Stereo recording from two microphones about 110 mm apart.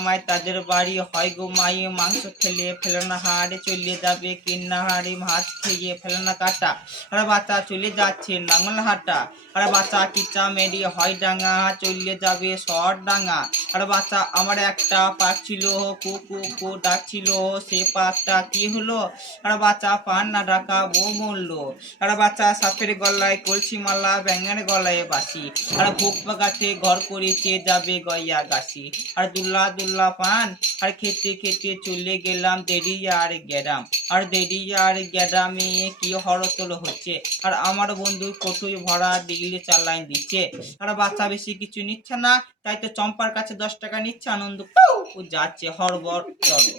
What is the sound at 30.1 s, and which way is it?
Speech, 35° left (ahead or behind).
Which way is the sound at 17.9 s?
40° left (ahead or behind).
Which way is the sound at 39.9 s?
45° left (ahead or behind).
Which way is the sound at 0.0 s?
35° left (ahead or behind).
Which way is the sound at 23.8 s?
35° left (ahead or behind).